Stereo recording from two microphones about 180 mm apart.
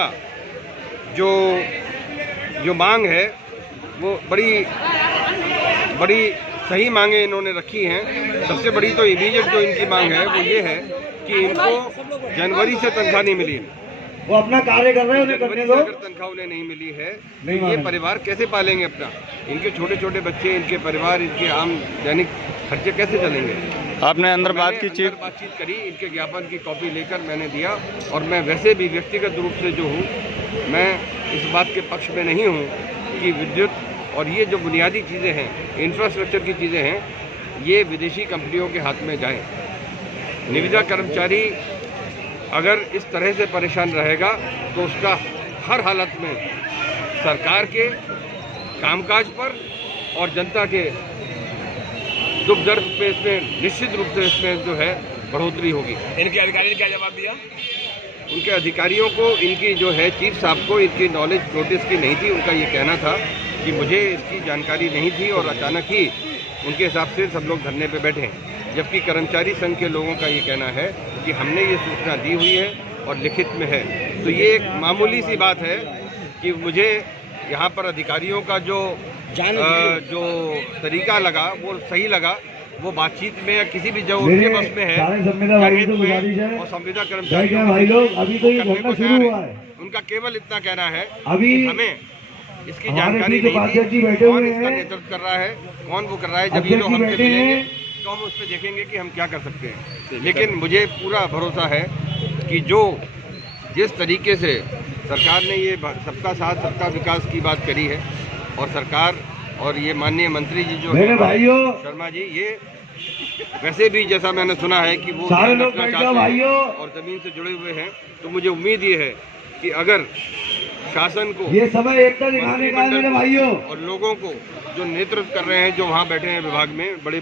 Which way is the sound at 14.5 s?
30° right (ahead or behind).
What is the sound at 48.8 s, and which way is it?
A man's voice, 10° left (ahead or behind).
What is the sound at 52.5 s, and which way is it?
A man's voice, 10° left (ahead or behind).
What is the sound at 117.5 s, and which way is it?
Speech, 10° left (ahead or behind).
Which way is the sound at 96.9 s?
20° right (ahead or behind).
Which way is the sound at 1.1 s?
Centre (ahead or behind).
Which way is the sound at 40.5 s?
10° left (ahead or behind).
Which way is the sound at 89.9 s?
10° left (ahead or behind).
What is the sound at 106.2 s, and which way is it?
Speech, 10° left (ahead or behind).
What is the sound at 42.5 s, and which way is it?
A man's voice, 10° left (ahead or behind).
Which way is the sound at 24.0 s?
25° left (ahead or behind).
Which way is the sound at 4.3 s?
10° left (ahead or behind).